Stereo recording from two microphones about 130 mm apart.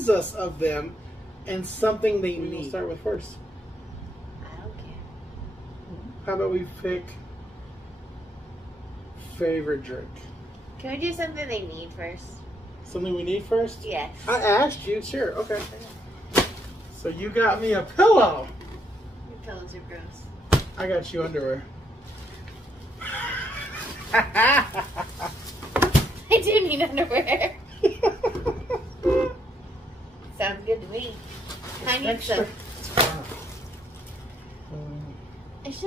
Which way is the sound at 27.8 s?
10° left (ahead or behind).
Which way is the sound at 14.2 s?
20° left (ahead or behind).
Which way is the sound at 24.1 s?
10° left (ahead or behind).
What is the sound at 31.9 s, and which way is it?
A woman's voice, 15° right (ahead or behind).